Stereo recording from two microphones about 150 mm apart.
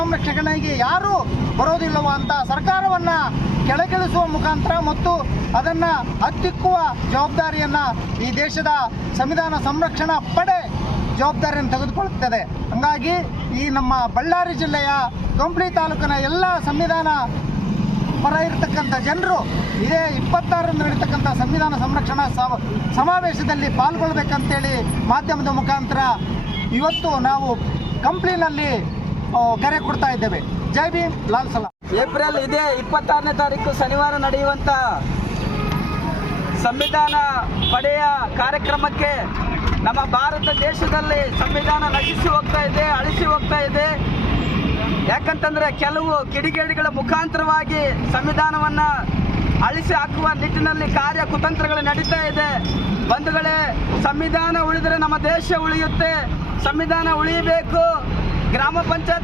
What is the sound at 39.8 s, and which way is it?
Speech, 20° left (ahead or behind).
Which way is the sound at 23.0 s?
10° left (ahead or behind).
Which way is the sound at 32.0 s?
25° left (ahead or behind).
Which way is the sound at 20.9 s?
5° left (ahead or behind).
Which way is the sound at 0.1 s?
10° left (ahead or behind).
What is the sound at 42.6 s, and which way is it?
Speech, 20° left (ahead or behind).